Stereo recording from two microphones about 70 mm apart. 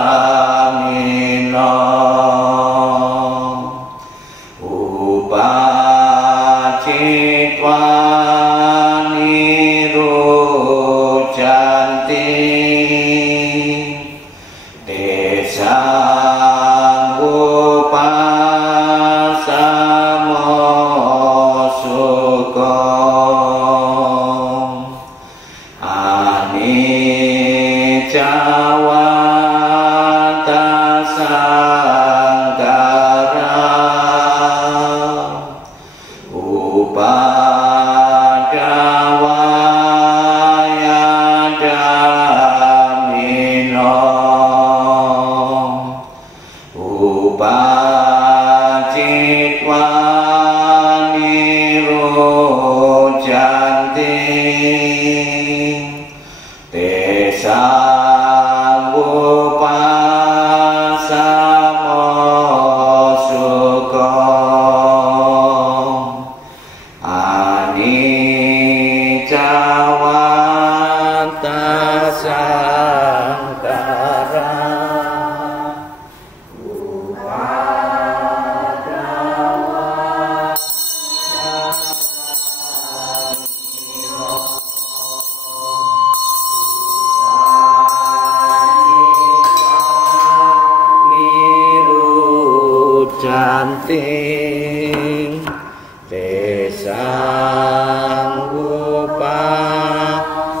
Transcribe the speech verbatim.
Te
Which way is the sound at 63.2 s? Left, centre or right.
Right.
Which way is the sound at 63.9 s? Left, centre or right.
Right.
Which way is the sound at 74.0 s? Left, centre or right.
Left.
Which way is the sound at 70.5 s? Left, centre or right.
Centre.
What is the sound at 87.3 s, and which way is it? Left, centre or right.
Music, left.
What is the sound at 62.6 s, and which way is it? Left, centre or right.
Mantra, right.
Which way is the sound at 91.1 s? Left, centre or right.
Centre.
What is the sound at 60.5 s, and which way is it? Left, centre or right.
Mantra, centre.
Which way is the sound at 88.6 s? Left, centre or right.
Right.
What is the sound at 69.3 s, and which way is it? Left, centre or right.
Mantra, right.